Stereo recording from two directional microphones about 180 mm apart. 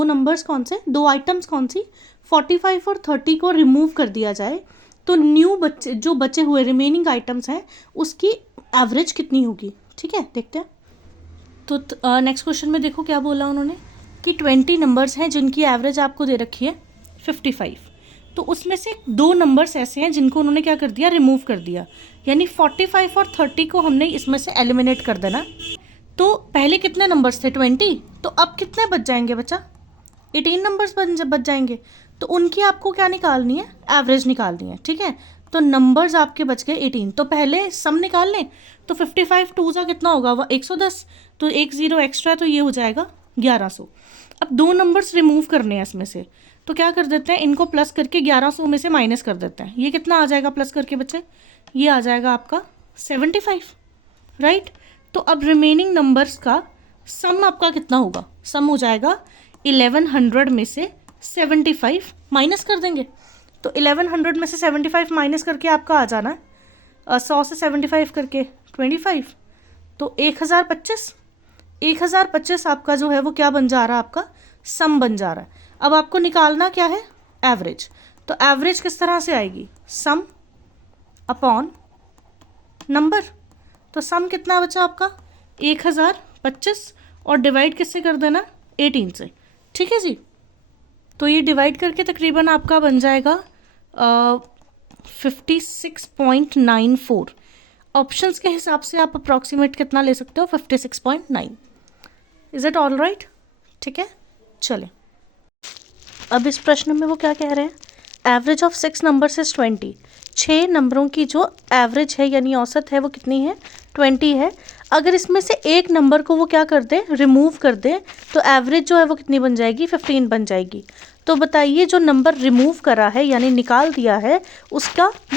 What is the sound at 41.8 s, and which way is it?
Speech, 40° right (ahead or behind).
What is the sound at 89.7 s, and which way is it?
A woman's voice, 30° right (ahead or behind).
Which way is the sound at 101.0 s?
25° right (ahead or behind).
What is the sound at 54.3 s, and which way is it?
Speech, 45° right (ahead or behind).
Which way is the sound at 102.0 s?
20° right (ahead or behind).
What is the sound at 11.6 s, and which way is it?
A woman's voice, 20° right (ahead or behind).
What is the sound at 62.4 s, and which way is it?
A woman's voice, 30° right (ahead or behind).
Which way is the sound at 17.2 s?
35° right (ahead or behind).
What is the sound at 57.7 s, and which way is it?
Speech, 30° right (ahead or behind).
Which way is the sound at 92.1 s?
45° right (ahead or behind).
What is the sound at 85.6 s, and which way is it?
Speech, 45° right (ahead or behind).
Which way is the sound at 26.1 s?
45° right (ahead or behind).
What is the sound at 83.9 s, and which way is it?
A woman's voice, 15° right (ahead or behind).